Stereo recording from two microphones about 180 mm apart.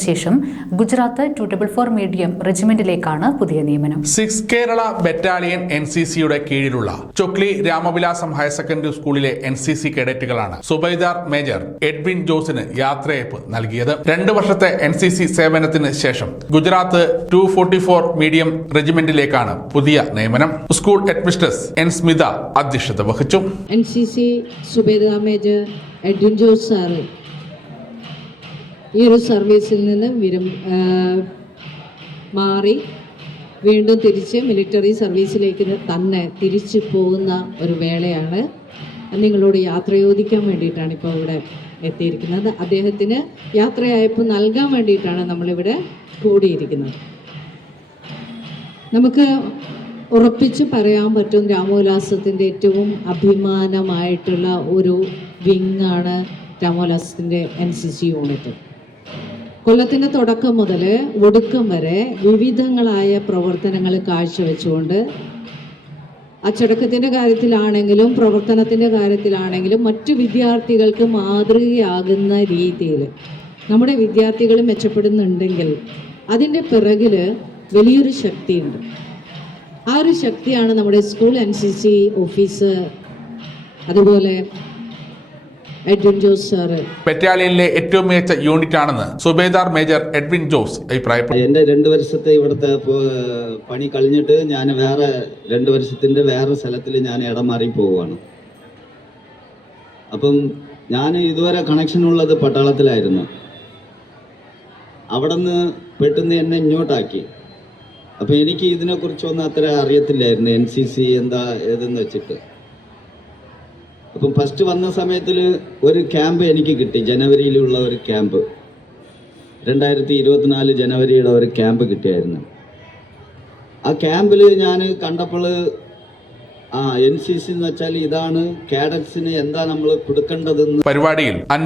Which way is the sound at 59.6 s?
50° left (ahead or behind).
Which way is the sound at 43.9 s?
50° left (ahead or behind).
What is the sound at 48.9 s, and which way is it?
A woman's voice, 50° left (ahead or behind).